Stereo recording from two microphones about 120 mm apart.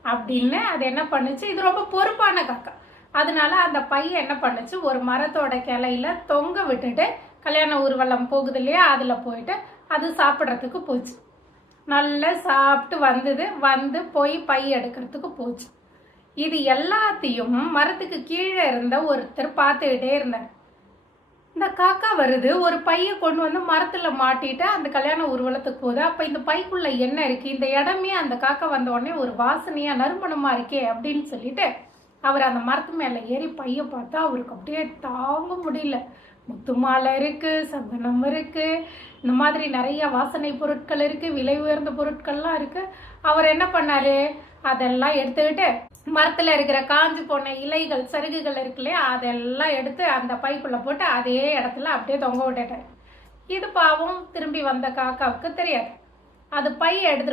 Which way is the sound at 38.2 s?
15° left (ahead or behind).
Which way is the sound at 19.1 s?
15° left (ahead or behind).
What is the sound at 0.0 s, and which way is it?
A woman's voice, 15° left (ahead or behind).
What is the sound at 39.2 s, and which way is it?
A woman's voice, 15° left (ahead or behind).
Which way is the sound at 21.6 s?
15° left (ahead or behind).